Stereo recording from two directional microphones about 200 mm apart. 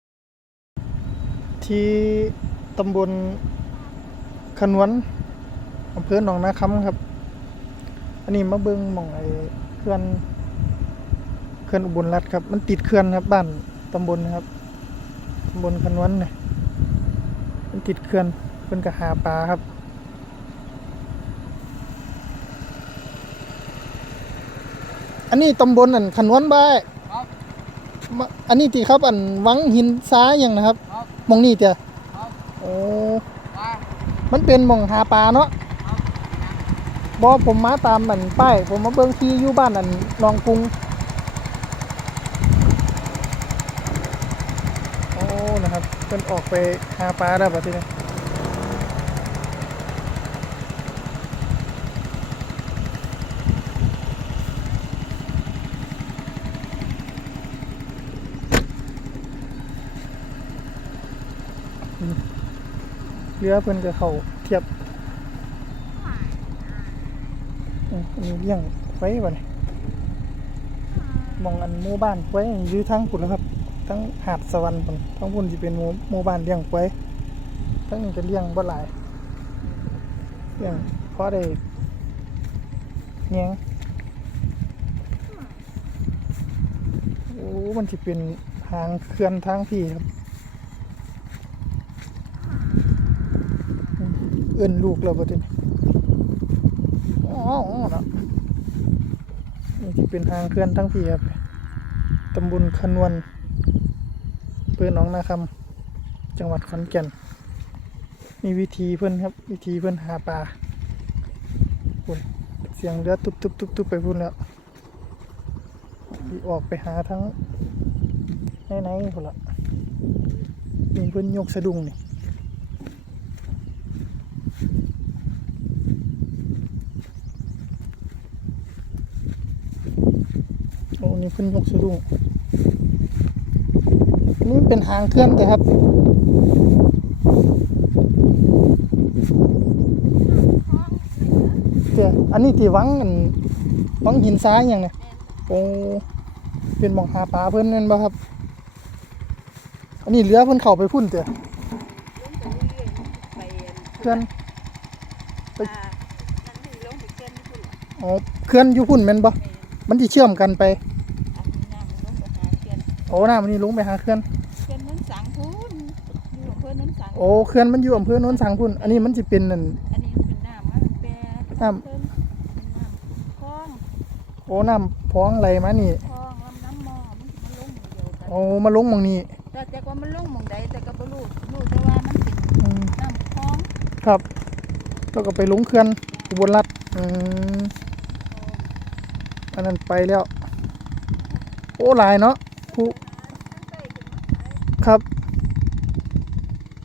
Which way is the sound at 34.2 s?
15° right (ahead or behind).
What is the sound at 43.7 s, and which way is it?
Jackhammer, centre (ahead or behind).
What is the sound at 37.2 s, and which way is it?
Speech, 15° right (ahead or behind).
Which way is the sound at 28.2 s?
20° right (ahead or behind).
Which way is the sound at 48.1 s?
Centre (ahead or behind).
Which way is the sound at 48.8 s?
Centre (ahead or behind).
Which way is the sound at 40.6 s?
5° left (ahead or behind).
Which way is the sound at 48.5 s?
10° left (ahead or behind).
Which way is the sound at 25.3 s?
20° right (ahead or behind).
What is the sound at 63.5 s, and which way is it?
Speech, 10° right (ahead or behind).